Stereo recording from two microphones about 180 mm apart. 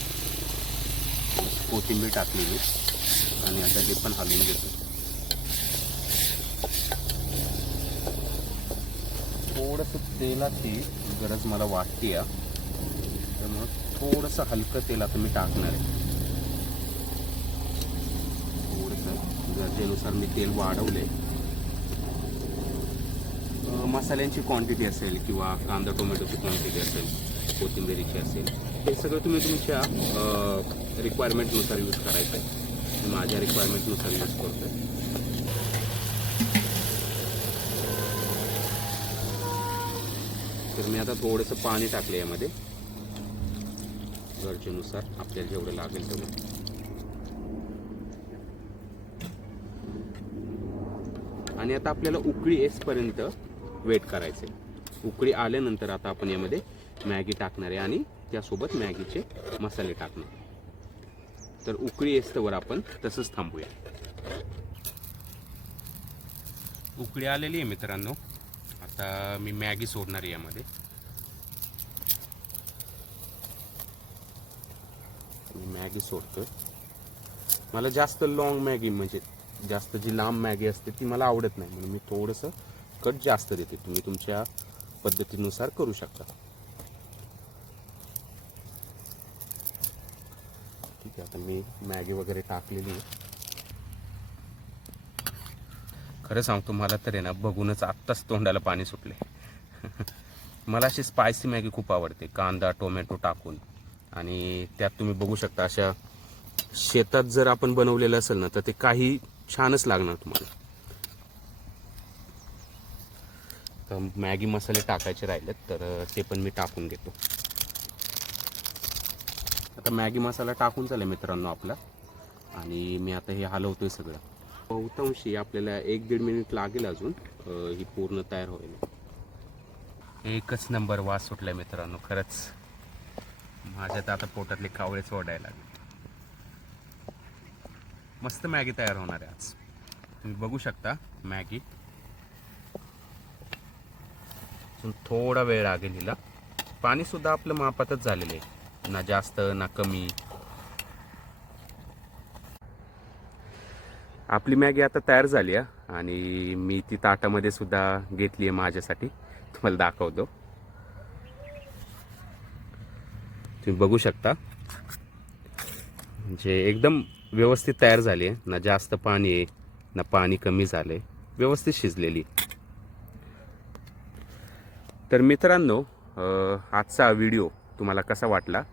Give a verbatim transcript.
कोथिंबीर टाकलेली आणि आता ते पण हलवून घेतो. थोडंसं तेलाची गरज मला वाटते या, त्यामुळं थोडंसं हलकं तेलात मी टाकणार आहे. थोडंसं गरजेनुसार मी तेल वाढवले. मसाल्यांची क्वांटिटी असेल किंवा कांदा टोमॅटोची क्वांटिटी असेल, कोथिंबीरीची असेल, हे सगळं तुम्ही तुमच्या रिक्वायरमेंटनुसार यूज करायचं आहे. माझ्या रिक्वायरमेंटनुसार यूज करतो आहे. तर मी आता थोडंसं पाणी टाकलं यामध्ये, गरजेनुसार आपल्याला जेवढं लागेल तेवढं. आणि आता आपल्याला उकळी येईपर्यंत वेट करायचे. उकळी आल्यानंतर आता आपण यामध्ये मॅगी टाकणार आहे आणि त्यासोबत मॅगीचे मसाले टाकणार. तर उकळी येईस्तोवर आपण तसंच थांबूया. उकळी आलेली आहे मित्रांनो. आता मी मॅगी सोडणार आहे यामध्ये. मी मॅगी सोडतोय. मला जास्त लॉंग मॅगी म्हणजे जास्त जी लांब मॅगी असते ती मला आवडत नाही, म्हणून मी थोडंसं कट जास्त देते. तुम्ही तुमच्या पद्धतीनुसार करू शकता. ठीक आहे, आता मी मॅगी वगैरे टाकलेली. खरं सांगतो मला तर आहे ना, बघूनच आत्ताच तोंडाला पाणी सुटले. मला अशी स्पायसी मॅगी खूप आवडते, कांदा टोमॅटो टाकून. आणि त्यात तुम्ही बघू शकता, अशा शेतात जर आपण बनवलेलं असेल ना तर ते काही छानच लागणार तुम्हाला. तर मॅगी मसाले टाकायचे राहिलेत तर ते पण मी टाकून घेतो. आता मॅगी मसाला टाकून झाला मित्रांनो आपला, आणि मी आता हे हलवतोय सगळं. बहुतांशी आपल्याला एक दीड मिनिट लागेल अजून ही पूर्ण तयार होईल. एकच नंबर वास सुटलाय मित्रांनो. खरंच माझ्या तर आता पोटातले कावळेच ओढायला लागले. मस्त मॅगी तयार होणार आहे आज. तुम्ही बघू शकता मॅगी. थोडा वेळ लागेल हिला. पाणी सुद्धा आपलं मापातच झालेलं आहे, ना जास्त ना कमी. आपली मॅगी आता तयार झाली आहे आणि मी ती ताटामध्ये सुद्धा घेतली आहे माझ्यासाठी. तुम्हाला दाखवतो. तुम्ही बघू शकता म्हणजे एकदम व्यवस्थित तयार झाली आहे. ना जास्त पाणी आहे ना पाणी कमी झालंय, व्यवस्थित शिजलेली. तर मित्रांनो, आजचा व्हिडिओ तुम्हाला कसा वाटला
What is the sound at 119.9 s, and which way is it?
Speech, 20° right (ahead or behind).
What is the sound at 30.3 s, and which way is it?
Speech, 10° right (ahead or behind).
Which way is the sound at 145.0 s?
5° right (ahead or behind).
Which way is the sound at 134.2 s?
10° left (ahead or behind).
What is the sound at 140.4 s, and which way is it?
A man's voice, 10° left (ahead or behind).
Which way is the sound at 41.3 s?
5° left (ahead or behind).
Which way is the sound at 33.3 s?
10° left (ahead or behind).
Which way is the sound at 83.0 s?
25° right (ahead or behind).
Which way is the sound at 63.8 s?
10° left (ahead or behind).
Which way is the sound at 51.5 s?
10° right (ahead or behind).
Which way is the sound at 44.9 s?
10° left (ahead or behind).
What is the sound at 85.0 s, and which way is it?
Speech, 25° right (ahead or behind).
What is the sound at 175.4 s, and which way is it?
Speech, 25° left (ahead or behind).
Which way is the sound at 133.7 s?
5° left (ahead or behind).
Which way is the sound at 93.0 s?
Centre (ahead or behind).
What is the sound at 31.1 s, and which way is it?
Speech, 5° left (ahead or behind).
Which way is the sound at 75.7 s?
25° right (ahead or behind).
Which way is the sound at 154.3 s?
15° left (ahead or behind).